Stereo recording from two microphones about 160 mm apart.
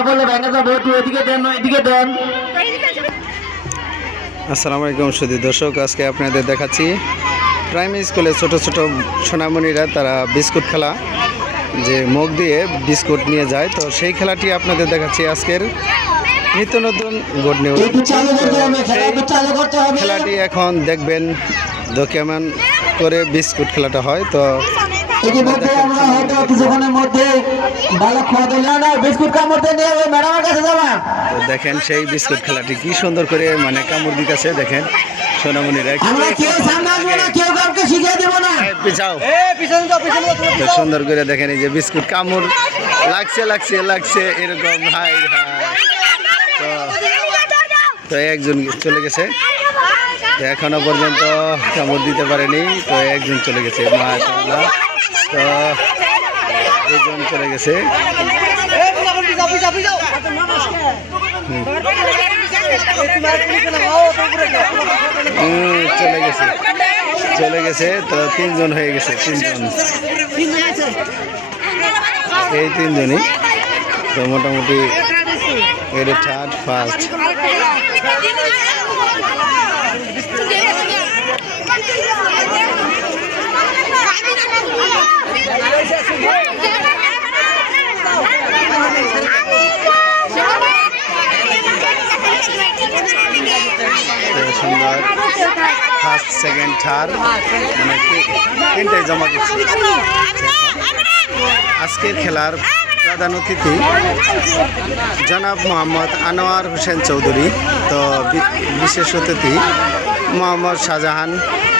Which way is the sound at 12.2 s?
10° right (ahead or behind).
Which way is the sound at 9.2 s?
10° right (ahead or behind).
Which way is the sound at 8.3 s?
15° left (ahead or behind).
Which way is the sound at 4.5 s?
5° right (ahead or behind).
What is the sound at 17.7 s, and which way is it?
Music, 45° right (ahead or behind).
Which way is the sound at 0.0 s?
60° right (ahead or behind).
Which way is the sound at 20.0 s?
15° right (ahead or behind).